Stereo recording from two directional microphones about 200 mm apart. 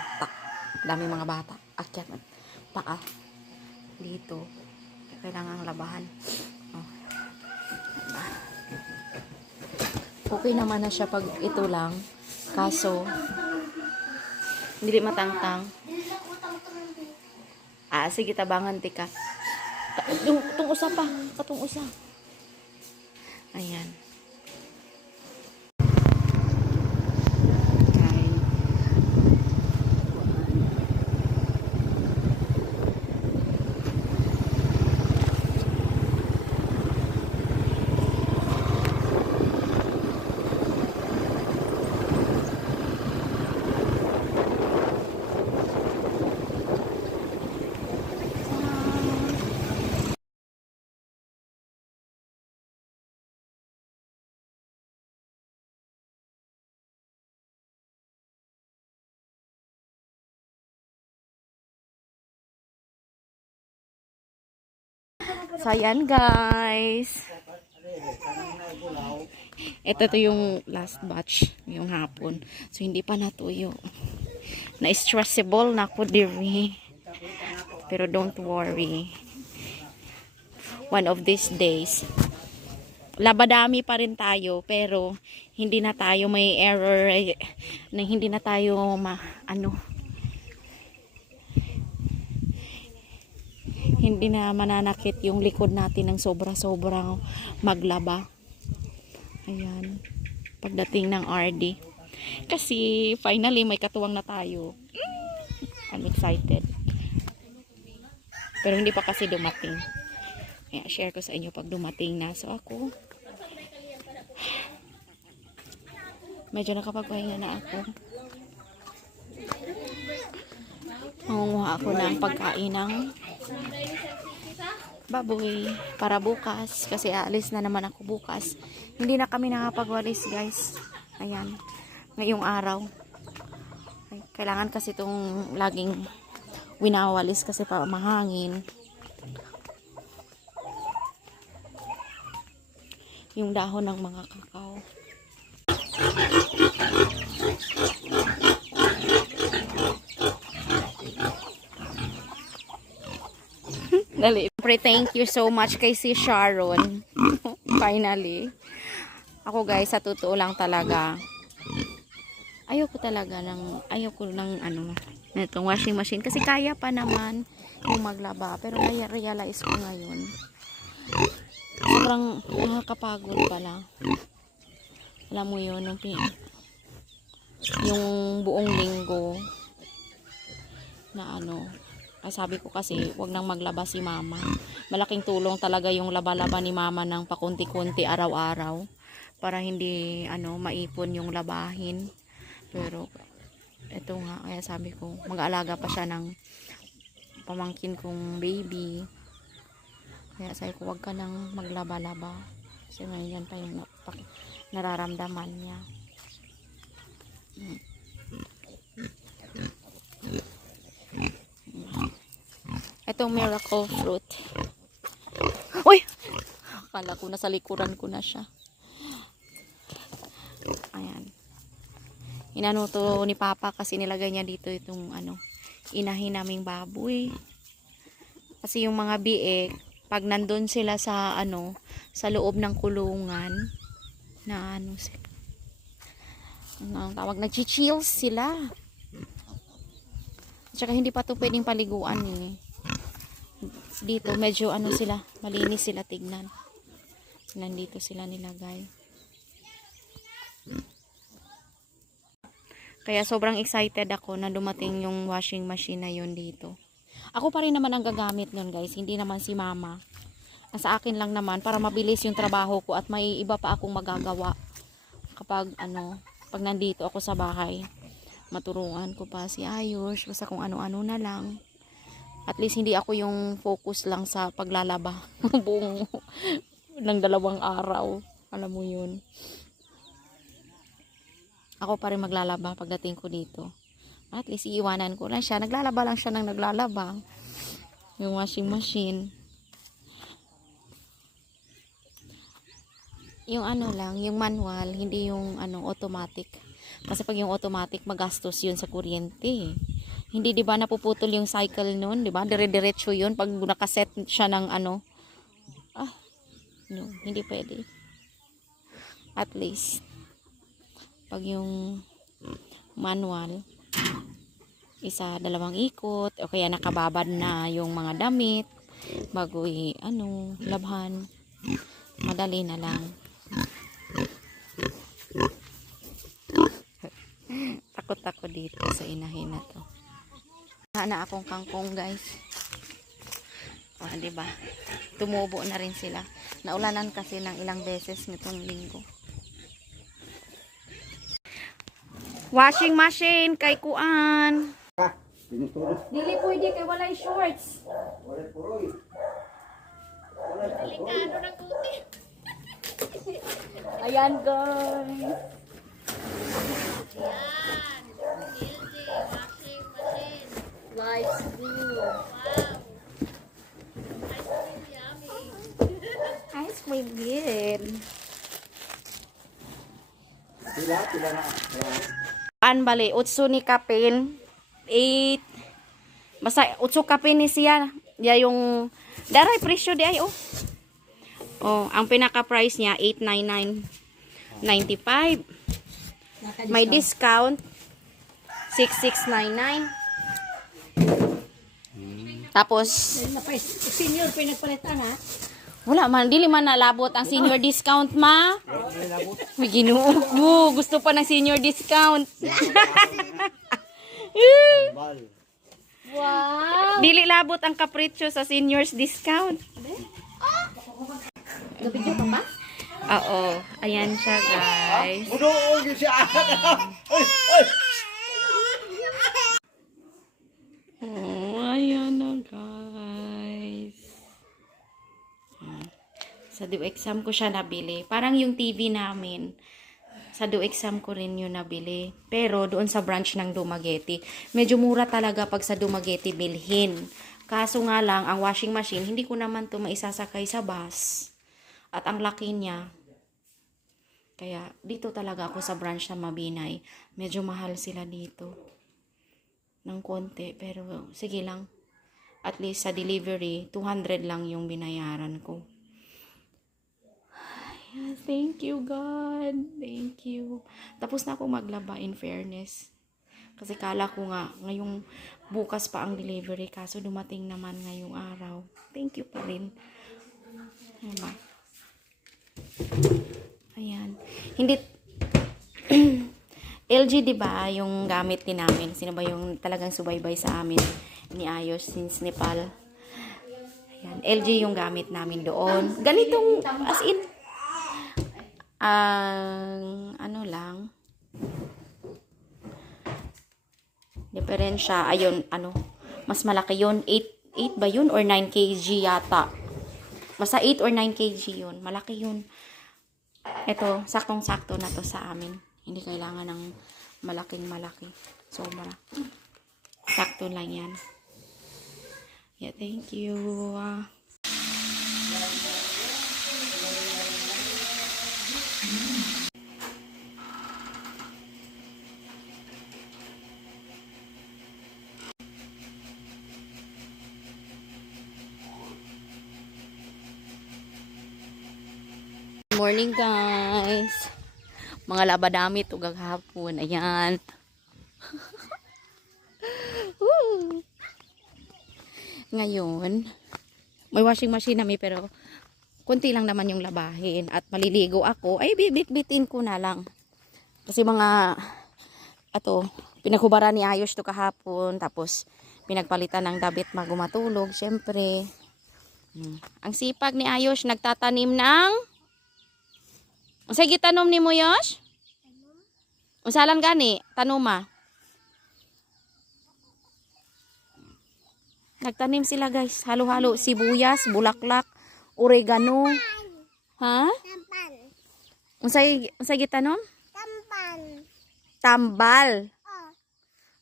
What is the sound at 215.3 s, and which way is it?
Pig, 15° right (ahead or behind).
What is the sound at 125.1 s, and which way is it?
A woman's voice, 30° left (ahead or behind).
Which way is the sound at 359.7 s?
35° left (ahead or behind).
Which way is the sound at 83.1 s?
25° left (ahead or behind).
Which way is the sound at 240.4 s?
20° left (ahead or behind).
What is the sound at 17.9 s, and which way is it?
A woman's voice, 10° left (ahead or behind).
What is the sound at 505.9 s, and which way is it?
Speech, 20° left (ahead or behind).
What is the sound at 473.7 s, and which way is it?
A woman's voice, 10° left (ahead or behind).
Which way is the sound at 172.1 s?
25° left (ahead or behind).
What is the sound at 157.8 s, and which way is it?
Speech, 15° left (ahead or behind).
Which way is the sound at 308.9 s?
15° left (ahead or behind).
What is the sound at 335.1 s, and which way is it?
Speech, 15° left (ahead or behind).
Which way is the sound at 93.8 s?
40° left (ahead or behind).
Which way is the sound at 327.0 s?
10° left (ahead or behind).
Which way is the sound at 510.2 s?
Centre (ahead or behind).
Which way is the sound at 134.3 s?
10° left (ahead or behind).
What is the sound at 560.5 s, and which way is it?
Speech, centre (ahead or behind).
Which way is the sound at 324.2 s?
Centre (ahead or behind).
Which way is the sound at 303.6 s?
20° left (ahead or behind).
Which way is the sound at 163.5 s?
25° left (ahead or behind).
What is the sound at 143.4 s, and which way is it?
Speech, 25° left (ahead or behind).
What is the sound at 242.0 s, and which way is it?
Pig, 15° left (ahead or behind).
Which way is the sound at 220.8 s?
10° left (ahead or behind).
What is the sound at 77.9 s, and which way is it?
A woman's voice, 15° left (ahead or behind).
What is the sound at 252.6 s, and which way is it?
A woman's voice, 5° left (ahead or behind).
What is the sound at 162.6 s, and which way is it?
Speech, 20° left (ahead or behind).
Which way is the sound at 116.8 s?
35° left (ahead or behind).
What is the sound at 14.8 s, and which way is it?
Speech, 5° left (ahead or behind).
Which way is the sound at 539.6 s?
50° left (ahead or behind).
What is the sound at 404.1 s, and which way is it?
Speech, 30° left (ahead or behind).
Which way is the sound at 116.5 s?
35° left (ahead or behind).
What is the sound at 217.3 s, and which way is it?
Speech, 20° left (ahead or behind).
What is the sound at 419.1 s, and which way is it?
Baby laughter, 60° left (ahead or behind).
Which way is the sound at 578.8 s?
15° left (ahead or behind).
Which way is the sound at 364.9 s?
35° left (ahead or behind).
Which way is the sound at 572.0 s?
5° left (ahead or behind).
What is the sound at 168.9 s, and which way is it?
Speech, 15° left (ahead or behind).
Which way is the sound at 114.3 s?
35° left (ahead or behind).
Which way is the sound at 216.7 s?
10° left (ahead or behind).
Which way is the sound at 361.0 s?
55° left (ahead or behind).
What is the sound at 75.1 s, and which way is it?
A woman's voice, 20° left (ahead or behind).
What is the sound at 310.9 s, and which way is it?
Speech, 30° left (ahead or behind).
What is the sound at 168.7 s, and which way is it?
Speech, 35° left (ahead or behind).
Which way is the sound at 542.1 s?
20° left (ahead or behind).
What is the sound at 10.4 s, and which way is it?
A woman's voice, 20° left (ahead or behind).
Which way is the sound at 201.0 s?
20° left (ahead or behind).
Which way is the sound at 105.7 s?
30° left (ahead or behind).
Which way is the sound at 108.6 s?
40° left (ahead or behind).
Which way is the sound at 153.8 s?
Centre (ahead or behind).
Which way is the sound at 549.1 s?
15° left (ahead or behind).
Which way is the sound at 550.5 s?
20° left (ahead or behind).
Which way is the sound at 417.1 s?
45° left (ahead or behind).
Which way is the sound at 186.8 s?
25° left (ahead or behind).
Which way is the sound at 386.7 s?
10° left (ahead or behind).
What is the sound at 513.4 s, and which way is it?
Music, 10° right (ahead or behind).